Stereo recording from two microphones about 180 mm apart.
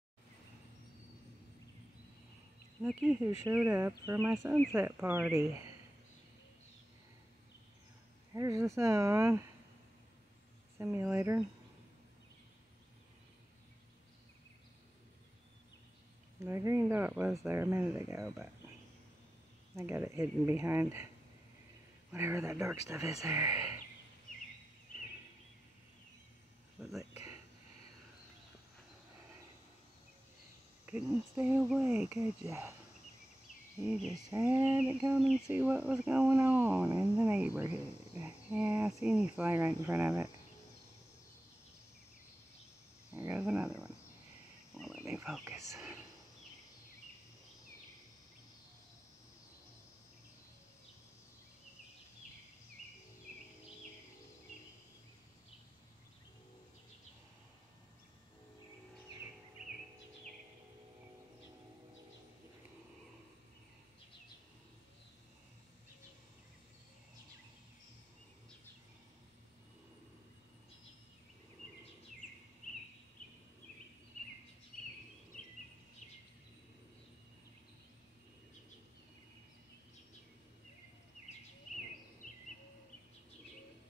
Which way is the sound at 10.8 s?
15° right (ahead or behind).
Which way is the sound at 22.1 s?
15° right (ahead or behind).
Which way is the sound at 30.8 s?
10° right (ahead or behind).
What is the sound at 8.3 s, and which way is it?
Speech, 15° right (ahead or behind).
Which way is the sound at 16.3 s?
15° right (ahead or behind).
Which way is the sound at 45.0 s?
10° right (ahead or behind).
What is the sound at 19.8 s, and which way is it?
Speech, 15° right (ahead or behind).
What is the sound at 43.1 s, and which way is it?
Roaring cats, 10° right (ahead or behind).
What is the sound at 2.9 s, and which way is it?
Speech, 5° right (ahead or behind).